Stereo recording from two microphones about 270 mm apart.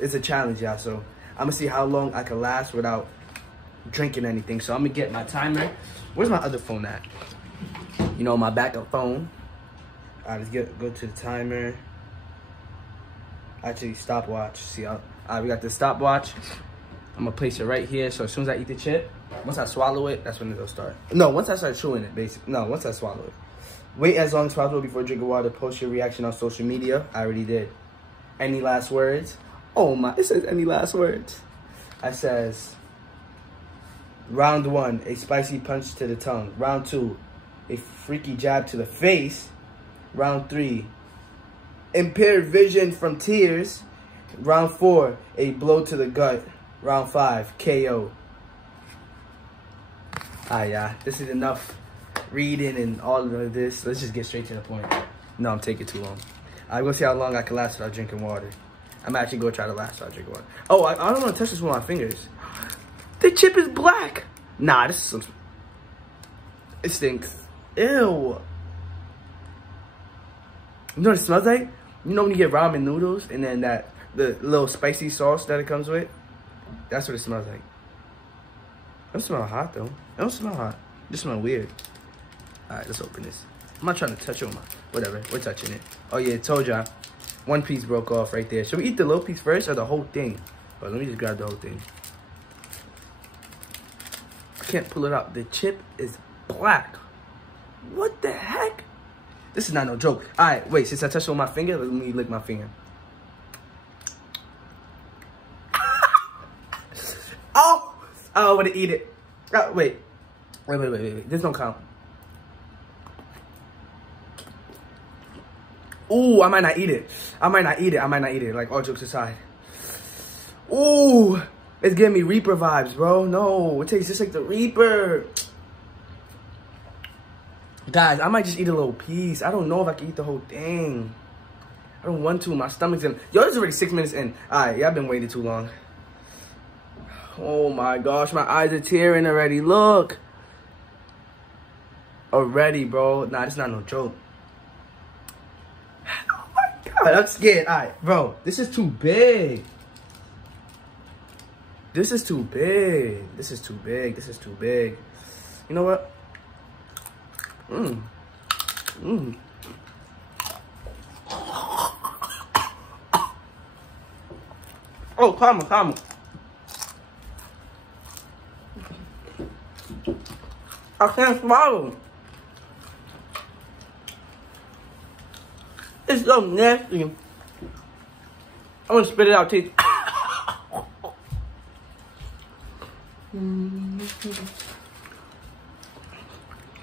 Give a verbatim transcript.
it's a challenge, y'all. So I'm gonna see how long I can last without drinking anything. So I'm gonna get my timer. Where's my other phone at? You know, my backup phone. All right, let's get go to the timer. Actually, stopwatch. See how? All right, we got the stopwatch. I'm gonna place it right here. So as soon as I eat the chip, once I swallow it, that's when it'll start. No, once I start chewing it, basically. No, once I swallow it. Wait as long as possible before drinking water. Post your reaction on social media. I already did. Any last words? Oh my, it says any last words. I says, round one, a spicy punch to the tongue. Round two, a freaky jab to the face. Round three, impaired vision from tears. Round four, a blow to the gut. Round five, K O. Ah, yeah, this is enough reading and all of this. Let's just get straight to the point. No, I'm taking too long. I'm gonna see how long I can last without drinking water. I'm actually gonna try to last without drinking water. Oh, I, I don't want to touch this with my fingers. The chip is black. Nah, this is some. It stinks. Ew. You know what it smells like? You know when you get ramen noodles and then that the little spicy sauce that it comes with? That's what it smells like. It don't smell hot though. It don't smell hot. It just smells weird. Alright, let's open this. I'm not trying to touch it with my, whatever, we're touching it. Oh yeah, told y'all. One piece broke off right there. Should we eat the little piece first or the whole thing? But let me just grab the whole thing. I can't pull it out. The chip is black. What the heck? This is not no joke. Alright, wait, since I touched it with my finger, let me lick my finger. Oh! I don't want to eat it. Oh, wait. Wait, wait, wait, wait, wait. This don't count. Ooh, I might not eat it. I might not eat it. I might not eat it. Like, all jokes aside. Ooh, it's giving me Reaper vibes, bro. No, it tastes just like the Reaper. Guys, I might just eat a little piece. I don't know if I can eat the whole thing. I don't want to. My stomach's in. Yo, it's already six minutes in. All right, yeah, I've been waiting too long. Oh, my gosh. My eyes are tearing already. Look. Already, bro. Nah, it's not no joke. I'm scared. All right, bro. This is too big. This is too big. This is too big. This is too big. You know what? Mmm. Mmm. Oh, calm, calm. I can't swallow. It's so nasty. I'm gonna spit it out, teeth. Mm-hmm.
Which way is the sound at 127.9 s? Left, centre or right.
Centre.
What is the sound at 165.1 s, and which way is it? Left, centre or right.
Speech, centre.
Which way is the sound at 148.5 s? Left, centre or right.
Centre.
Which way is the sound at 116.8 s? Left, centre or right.
Centre.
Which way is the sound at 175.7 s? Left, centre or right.
Centre.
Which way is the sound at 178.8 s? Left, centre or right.
Centre.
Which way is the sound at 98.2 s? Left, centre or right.
Centre.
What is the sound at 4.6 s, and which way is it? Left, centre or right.
Speech, centre.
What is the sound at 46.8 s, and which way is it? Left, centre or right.
Speech, centre.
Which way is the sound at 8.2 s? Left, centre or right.
Centre.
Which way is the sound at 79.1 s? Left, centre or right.
Centre.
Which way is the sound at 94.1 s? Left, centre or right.
Centre.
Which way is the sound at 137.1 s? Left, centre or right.
Centre.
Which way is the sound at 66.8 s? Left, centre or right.
Centre.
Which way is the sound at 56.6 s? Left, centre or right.
Centre.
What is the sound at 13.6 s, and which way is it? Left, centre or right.
Speech, centre.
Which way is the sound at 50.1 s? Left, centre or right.
Centre.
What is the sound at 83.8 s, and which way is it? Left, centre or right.
A man's voice, centre.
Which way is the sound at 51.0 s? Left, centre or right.
Centre.